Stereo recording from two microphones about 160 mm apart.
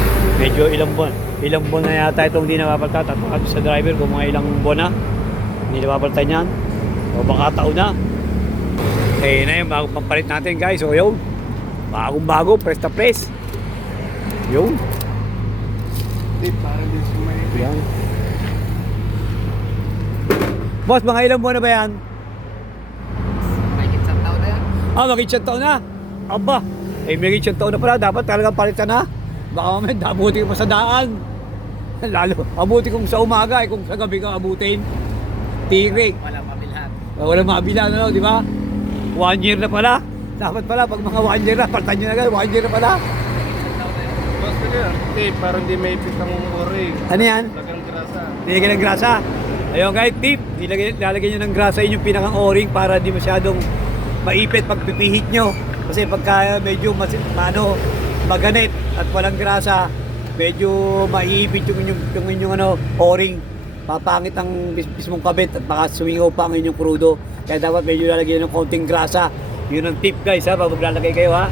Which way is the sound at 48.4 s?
15° right (ahead or behind).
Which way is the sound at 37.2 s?
35° right (ahead or behind).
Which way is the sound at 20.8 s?
20° right (ahead or behind).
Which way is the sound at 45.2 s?
40° right (ahead or behind).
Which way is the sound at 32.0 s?
20° right (ahead or behind).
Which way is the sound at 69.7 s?
10° right (ahead or behind).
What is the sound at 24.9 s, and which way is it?
Speech, 35° right (ahead or behind).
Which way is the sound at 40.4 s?
20° right (ahead or behind).